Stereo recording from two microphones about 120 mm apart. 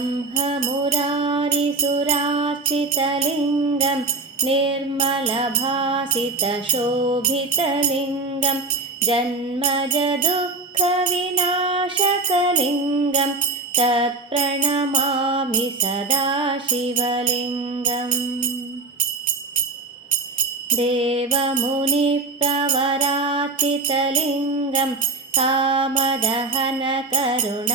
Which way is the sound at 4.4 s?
50° right (ahead or behind).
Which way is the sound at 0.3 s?
55° right (ahead or behind).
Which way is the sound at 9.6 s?
50° right (ahead or behind).